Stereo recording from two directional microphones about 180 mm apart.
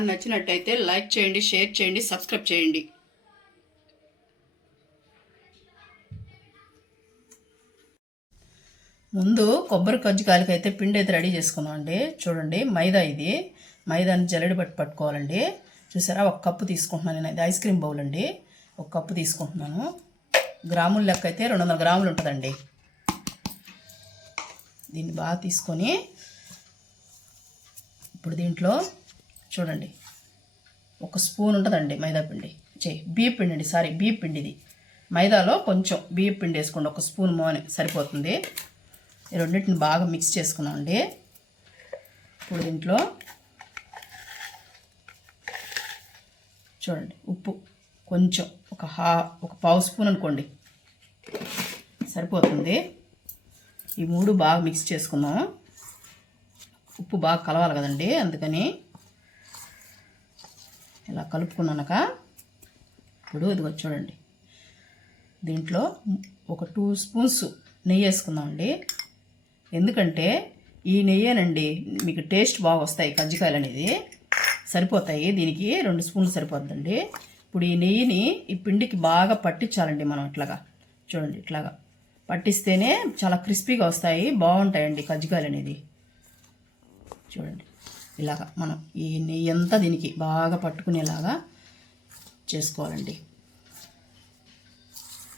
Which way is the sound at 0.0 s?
60° right (ahead or behind).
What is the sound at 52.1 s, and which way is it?
Speech, 5° right (ahead or behind).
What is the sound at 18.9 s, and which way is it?
Speech, 10° right (ahead or behind).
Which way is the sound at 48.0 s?
5° right (ahead or behind).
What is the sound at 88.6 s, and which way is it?
Speech, 5° right (ahead or behind).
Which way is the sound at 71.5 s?
15° right (ahead or behind).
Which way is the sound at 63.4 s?
10° right (ahead or behind).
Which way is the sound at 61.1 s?
5° right (ahead or behind).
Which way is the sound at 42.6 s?
5° right (ahead or behind).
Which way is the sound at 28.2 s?
5° right (ahead or behind).